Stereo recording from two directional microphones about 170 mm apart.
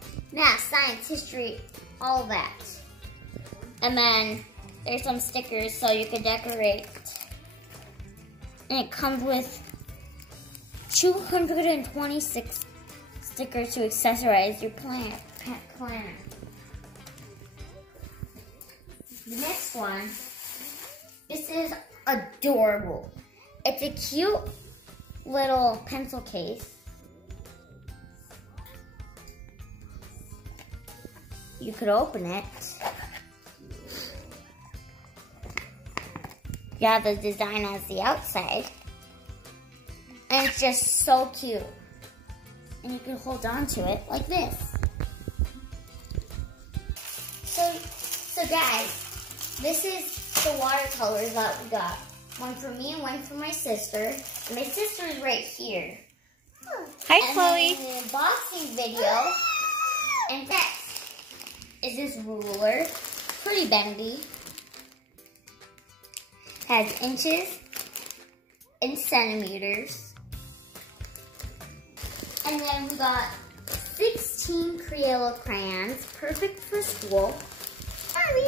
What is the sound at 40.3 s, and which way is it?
A child's voice, 15° left (ahead or behind).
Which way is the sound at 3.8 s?
30° left (ahead or behind).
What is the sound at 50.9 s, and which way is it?
A child's voice, 20° left (ahead or behind).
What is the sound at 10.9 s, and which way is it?
A woman's voice, 35° left (ahead or behind).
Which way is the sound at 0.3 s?
20° left (ahead or behind).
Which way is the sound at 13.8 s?
30° left (ahead or behind).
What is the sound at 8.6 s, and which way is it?
A woman's voice, 35° left (ahead or behind).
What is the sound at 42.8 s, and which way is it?
A child's voice, 15° left (ahead or behind).